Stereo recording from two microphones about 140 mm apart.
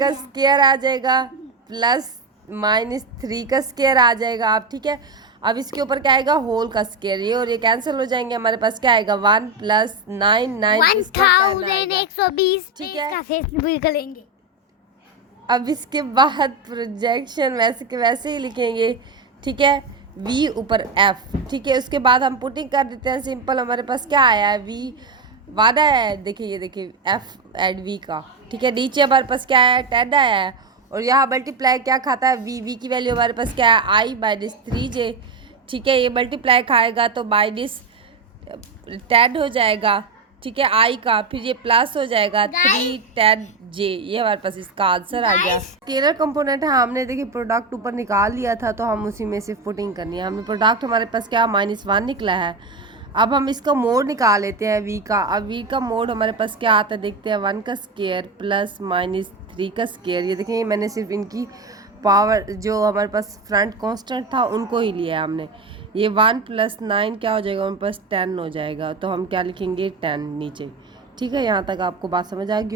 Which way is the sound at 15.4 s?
30° right (ahead or behind).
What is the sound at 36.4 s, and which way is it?
A woman's voice, 40° right (ahead or behind).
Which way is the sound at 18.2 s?
30° right (ahead or behind).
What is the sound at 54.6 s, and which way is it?
Speech, 20° right (ahead or behind).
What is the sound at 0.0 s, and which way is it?
A woman's voice, 30° right (ahead or behind).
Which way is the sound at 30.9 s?
25° right (ahead or behind).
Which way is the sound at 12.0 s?
90° left.